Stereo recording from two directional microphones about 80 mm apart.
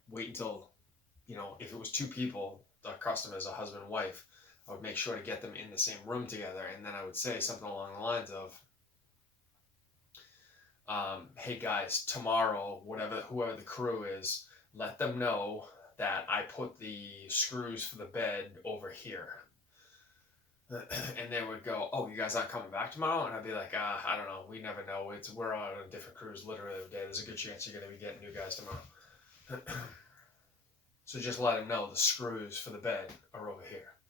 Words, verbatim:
wait until, you know, if it was two people, our customers, a husband and wife, I would make sure to get them in the same room together. And then I would say something along the lines of, um, hey guys, tomorrow, whatever, whoever the crew is, let them know that I put the screws for the bed over here. And they would go, oh, you guys aren't coming back tomorrow? And I'd be like, uh, I don't know. We never know. It's We're on a different cruise literally every day. There's a good chance you're going to be getting new guys tomorrow. So just let them know the screws for the bed are over here.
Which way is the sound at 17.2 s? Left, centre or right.
Left.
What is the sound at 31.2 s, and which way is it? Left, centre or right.
Speech, left.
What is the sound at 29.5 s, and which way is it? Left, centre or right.
Speech, left.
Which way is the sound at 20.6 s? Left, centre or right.
Left.